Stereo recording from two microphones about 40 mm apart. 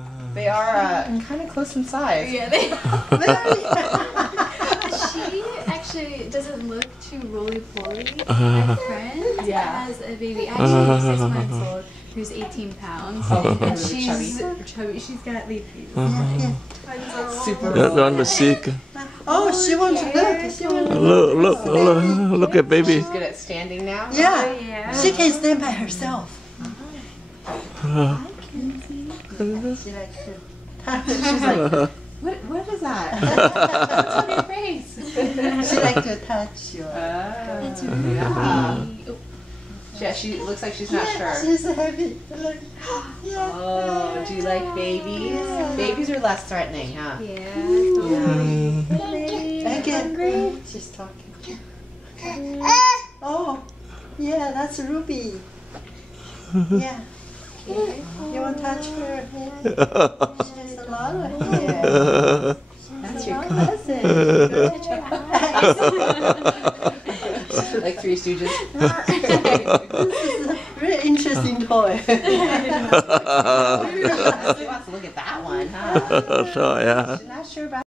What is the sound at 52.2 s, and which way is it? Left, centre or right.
Babbling, centre.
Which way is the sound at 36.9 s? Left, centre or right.
Centre.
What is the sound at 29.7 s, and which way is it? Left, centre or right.
A woman's voice, left.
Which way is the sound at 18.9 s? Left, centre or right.
Centre.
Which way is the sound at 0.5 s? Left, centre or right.
Centre.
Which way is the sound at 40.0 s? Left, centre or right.
Centre.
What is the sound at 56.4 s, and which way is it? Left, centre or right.
Speech, centre.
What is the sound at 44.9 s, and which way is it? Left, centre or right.
A woman's voice, centre.